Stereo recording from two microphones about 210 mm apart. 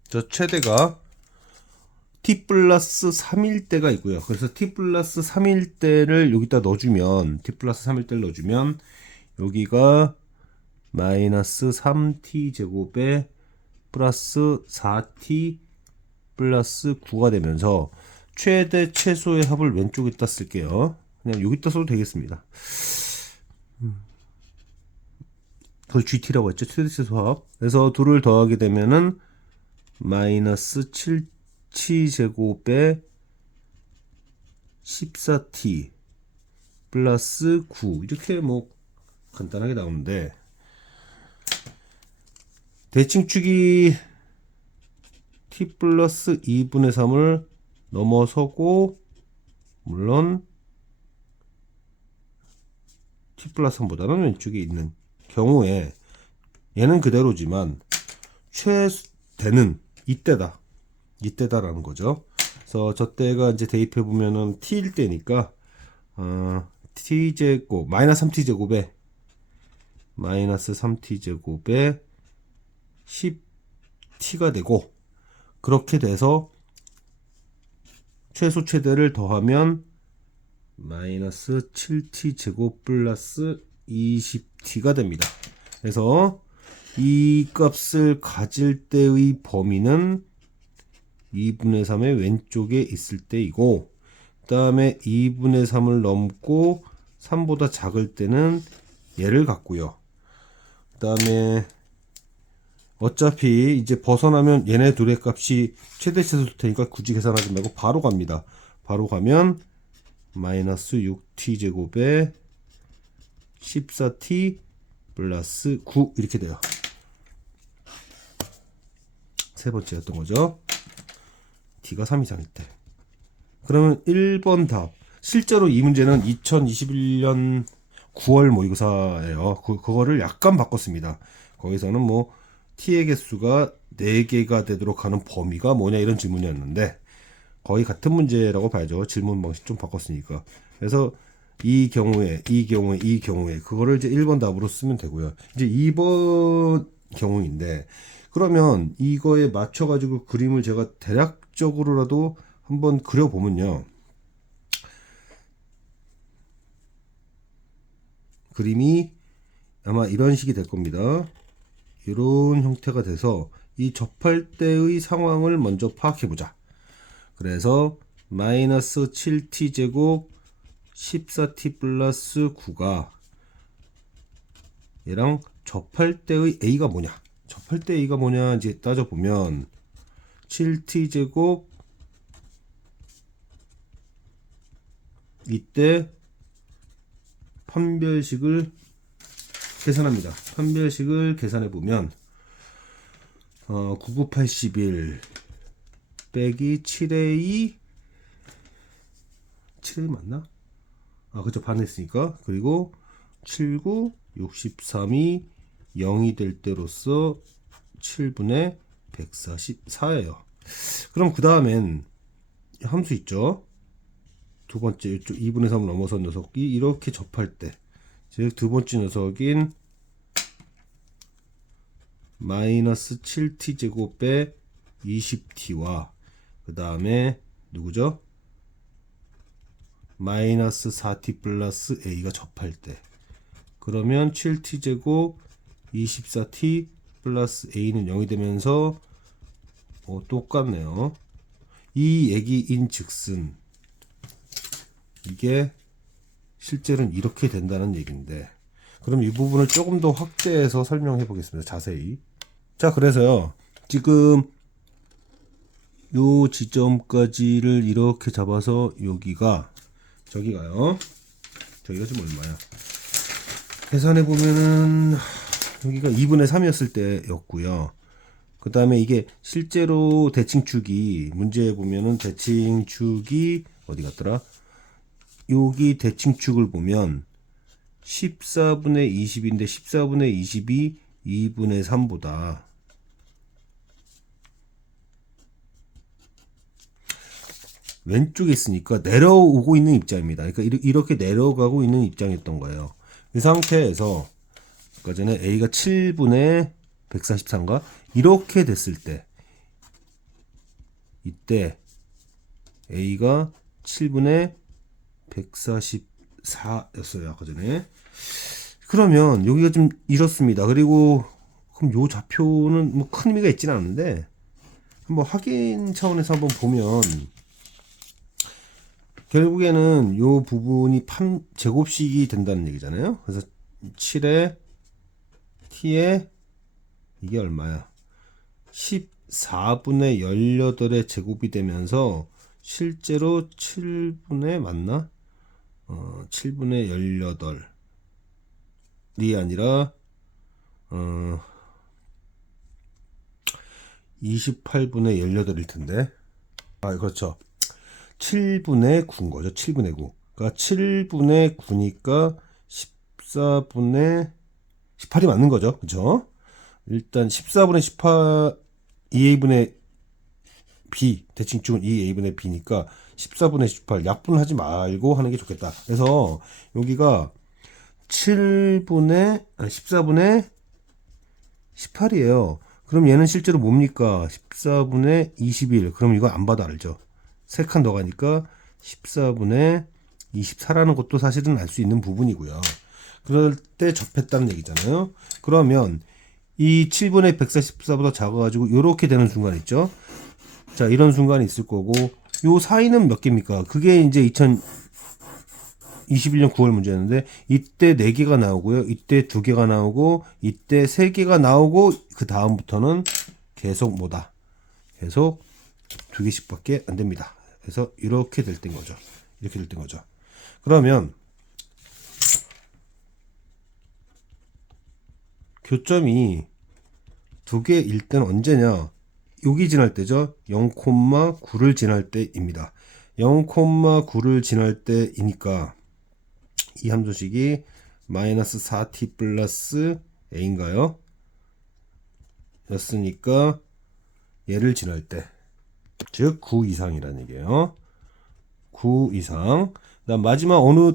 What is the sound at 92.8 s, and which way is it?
Speech, 40° right (ahead or behind).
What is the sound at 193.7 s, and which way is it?
Speech, 60° right (ahead or behind).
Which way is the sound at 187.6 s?
45° right (ahead or behind).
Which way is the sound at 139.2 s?
40° right (ahead or behind).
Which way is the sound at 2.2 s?
35° right (ahead or behind).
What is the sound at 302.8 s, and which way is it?
Speech, 45° right (ahead or behind).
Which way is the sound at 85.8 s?
40° right (ahead or behind).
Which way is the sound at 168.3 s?
45° right (ahead or behind).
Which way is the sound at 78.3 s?
35° right (ahead or behind).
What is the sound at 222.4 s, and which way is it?
Speech, 40° right (ahead or behind).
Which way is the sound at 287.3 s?
40° right (ahead or behind).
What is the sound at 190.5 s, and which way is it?
Speech, 60° right (ahead or behind).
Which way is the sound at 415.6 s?
35° right (ahead or behind).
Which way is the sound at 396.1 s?
45° right (ahead or behind).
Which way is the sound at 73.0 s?
35° right (ahead or behind).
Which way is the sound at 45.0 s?
35° right (ahead or behind).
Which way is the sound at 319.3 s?
35° right (ahead or behind).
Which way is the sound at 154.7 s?
45° right (ahead or behind).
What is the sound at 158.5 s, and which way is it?
Speech, 45° right (ahead or behind).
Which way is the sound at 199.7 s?
50° right (ahead or behind).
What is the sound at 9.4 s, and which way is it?
Speech, 45° right (ahead or behind).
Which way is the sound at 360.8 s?
30° right (ahead or behind).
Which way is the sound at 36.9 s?
50° right (ahead or behind).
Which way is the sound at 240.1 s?
35° right (ahead or behind).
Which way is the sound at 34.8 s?
50° right (ahead or behind).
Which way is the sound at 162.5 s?
45° right (ahead or behind).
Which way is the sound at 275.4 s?
45° right (ahead or behind).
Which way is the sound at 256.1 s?
55° right (ahead or behind).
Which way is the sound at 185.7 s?
40° right (ahead or behind).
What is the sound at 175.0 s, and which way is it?
Speech, 45° right (ahead or behind).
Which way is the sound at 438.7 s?
35° right (ahead or behind).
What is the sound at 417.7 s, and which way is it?
Speech, 40° right (ahead or behind).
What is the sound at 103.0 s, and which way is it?
Speech, 30° right (ahead or behind).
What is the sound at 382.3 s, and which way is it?
Speech, 30° right (ahead or behind).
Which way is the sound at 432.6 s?
40° right (ahead or behind).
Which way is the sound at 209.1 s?
40° right (ahead or behind).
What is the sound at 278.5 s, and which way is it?
Speech, 50° right (ahead or behind).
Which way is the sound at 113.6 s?
40° right (ahead or behind).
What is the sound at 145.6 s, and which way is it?
Speech, 45° right (ahead or behind).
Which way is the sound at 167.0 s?
45° right (ahead or behind).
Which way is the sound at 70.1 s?
35° right (ahead or behind).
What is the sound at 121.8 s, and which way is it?
Speech, 35° right (ahead or behind).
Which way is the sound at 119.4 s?
35° right (ahead or behind).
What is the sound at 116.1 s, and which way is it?
Speech, 30° right (ahead or behind).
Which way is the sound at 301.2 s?
45° right (ahead or behind).